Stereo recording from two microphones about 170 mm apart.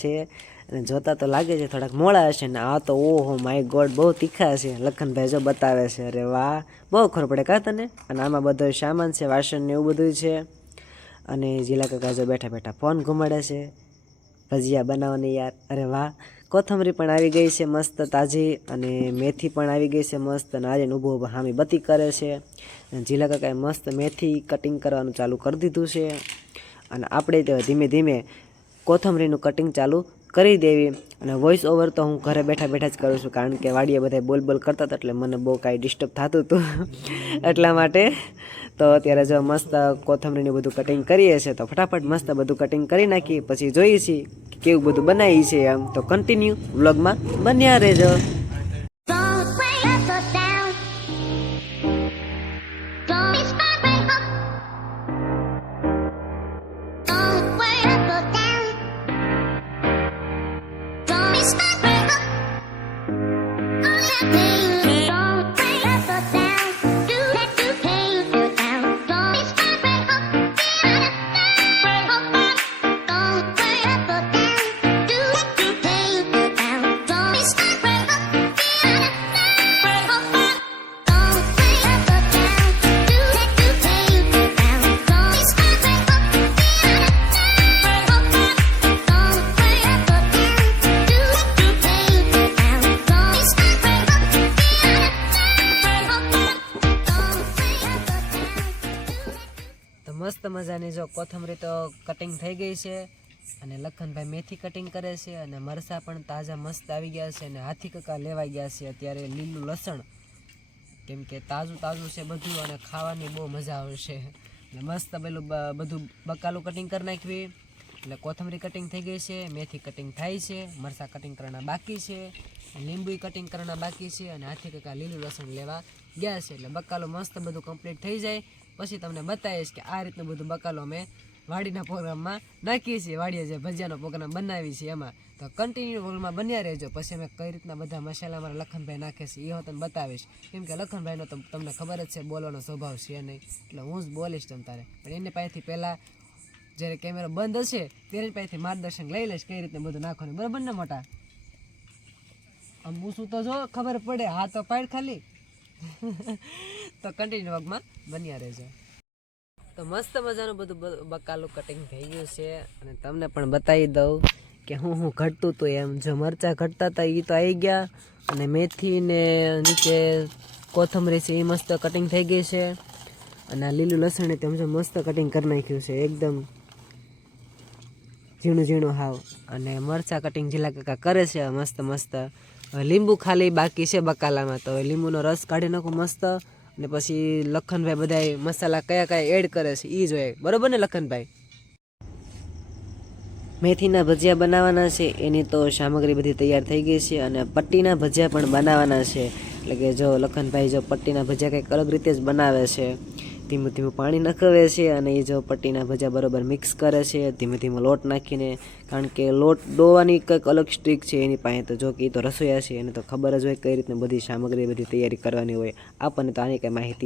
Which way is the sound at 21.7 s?
10° left (ahead or behind).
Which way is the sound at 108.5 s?
10° right (ahead or behind).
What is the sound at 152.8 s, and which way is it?
Speech, 10° right (ahead or behind).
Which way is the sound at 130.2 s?
5° right (ahead or behind).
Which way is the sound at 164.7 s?
10° left (ahead or behind).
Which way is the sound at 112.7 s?
5° right (ahead or behind).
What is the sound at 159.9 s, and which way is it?
Speech, 5° left (ahead or behind).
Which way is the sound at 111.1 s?
10° right (ahead or behind).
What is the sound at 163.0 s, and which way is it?
Speech, 85° left.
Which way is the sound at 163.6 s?
55° left (ahead or behind).